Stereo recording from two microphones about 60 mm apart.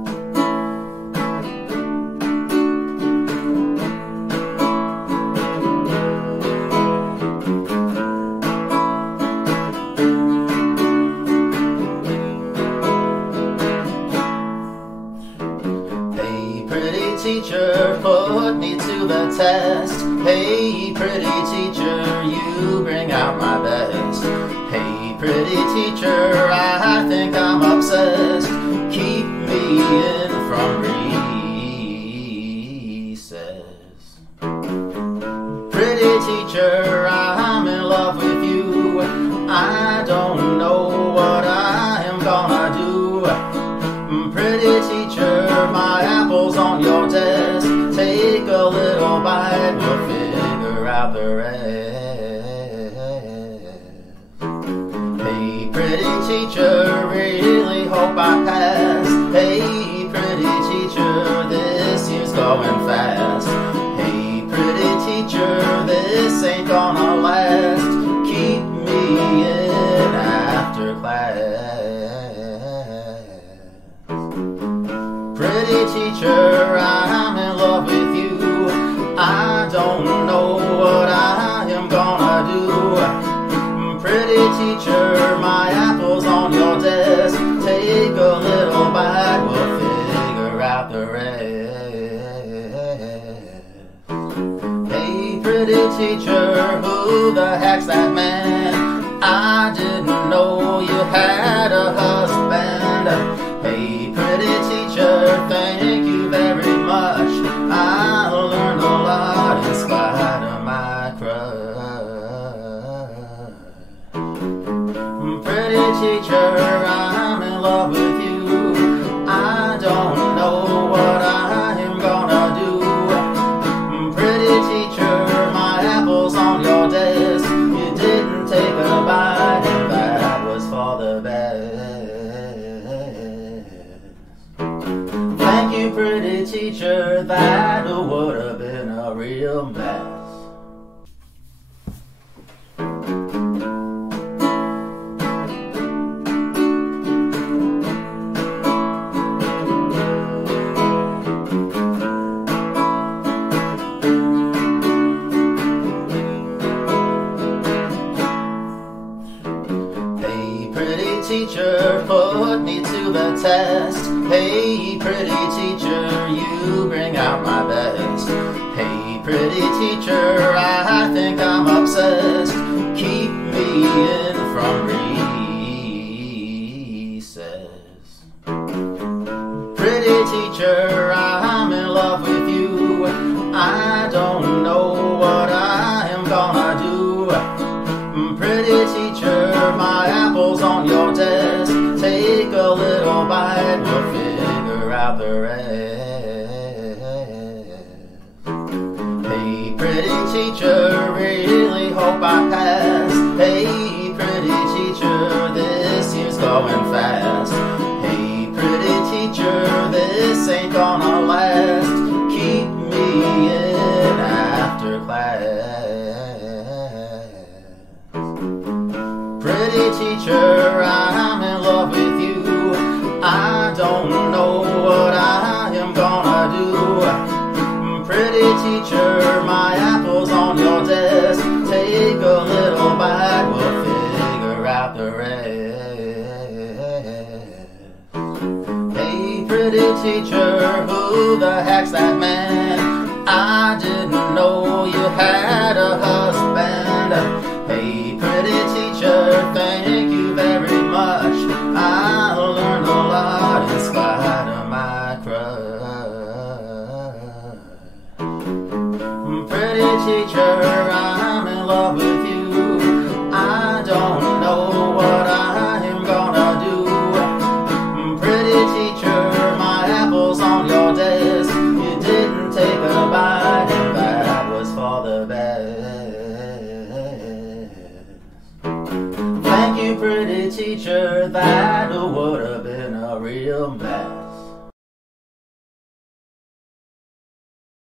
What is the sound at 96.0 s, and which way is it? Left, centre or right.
Music, centre.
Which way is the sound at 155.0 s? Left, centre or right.
Centre.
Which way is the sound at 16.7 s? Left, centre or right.
Centre.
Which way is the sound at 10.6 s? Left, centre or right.
Centre.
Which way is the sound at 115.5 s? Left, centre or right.
Centre.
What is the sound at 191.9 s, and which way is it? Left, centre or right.
Music, centre.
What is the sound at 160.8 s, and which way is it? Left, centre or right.
Music, centre.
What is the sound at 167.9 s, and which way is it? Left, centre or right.
Music, centre.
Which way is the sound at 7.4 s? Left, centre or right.
Centre.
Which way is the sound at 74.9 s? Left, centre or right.
Centre.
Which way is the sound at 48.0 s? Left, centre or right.
Centre.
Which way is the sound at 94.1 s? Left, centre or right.
Centre.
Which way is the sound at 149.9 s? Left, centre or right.
Centre.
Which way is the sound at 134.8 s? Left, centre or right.
Centre.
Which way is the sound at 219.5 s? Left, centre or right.
Centre.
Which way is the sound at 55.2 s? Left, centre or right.
Centre.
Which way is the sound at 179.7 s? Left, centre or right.
Centre.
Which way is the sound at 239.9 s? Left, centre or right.
Centre.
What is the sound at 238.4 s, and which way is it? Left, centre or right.
Music, centre.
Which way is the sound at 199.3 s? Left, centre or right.
Centre.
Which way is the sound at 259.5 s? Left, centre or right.
Centre.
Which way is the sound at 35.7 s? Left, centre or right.
Centre.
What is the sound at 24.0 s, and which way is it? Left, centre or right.
Music, centre.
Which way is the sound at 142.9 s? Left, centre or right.
Centre.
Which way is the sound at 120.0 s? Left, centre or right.
Centre.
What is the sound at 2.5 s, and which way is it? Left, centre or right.
Music, centre.